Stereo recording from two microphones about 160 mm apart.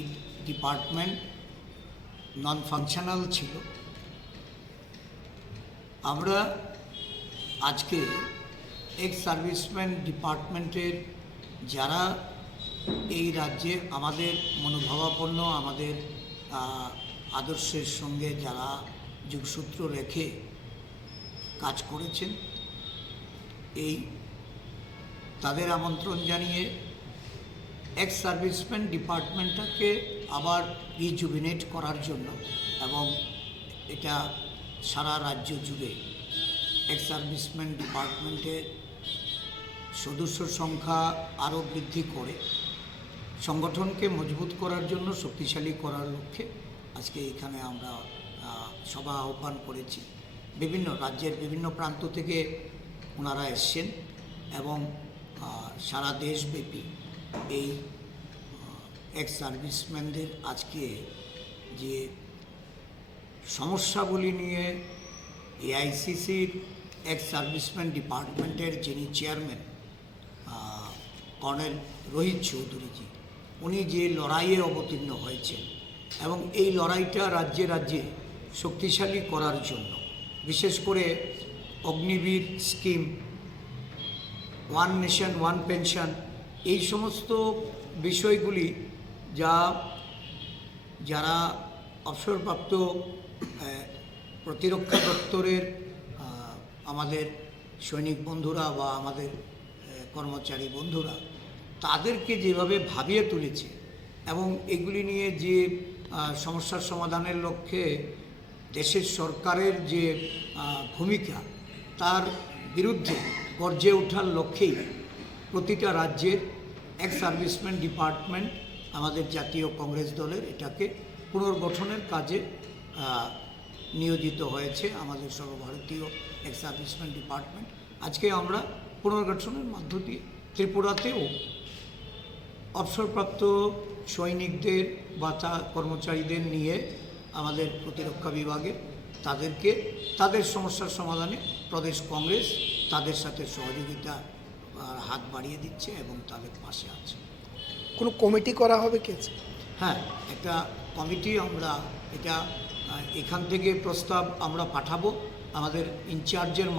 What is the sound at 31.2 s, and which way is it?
A man's voice, centre (ahead or behind).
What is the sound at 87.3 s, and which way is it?
A man's voice, centre (ahead or behind).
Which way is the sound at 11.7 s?
Centre (ahead or behind).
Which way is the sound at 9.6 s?
Centre (ahead or behind).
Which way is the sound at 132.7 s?
Centre (ahead or behind).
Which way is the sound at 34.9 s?
Centre (ahead or behind).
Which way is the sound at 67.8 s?
Centre (ahead or behind).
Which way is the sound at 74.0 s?
Centre (ahead or behind).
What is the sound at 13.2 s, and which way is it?
A man's voice, centre (ahead or behind).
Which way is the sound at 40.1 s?
Centre (ahead or behind).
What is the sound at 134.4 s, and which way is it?
A woman's voice, centre (ahead or behind).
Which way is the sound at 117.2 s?
Centre (ahead or behind).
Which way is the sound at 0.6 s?
Centre (ahead or behind).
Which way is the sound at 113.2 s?
20° right (ahead or behind).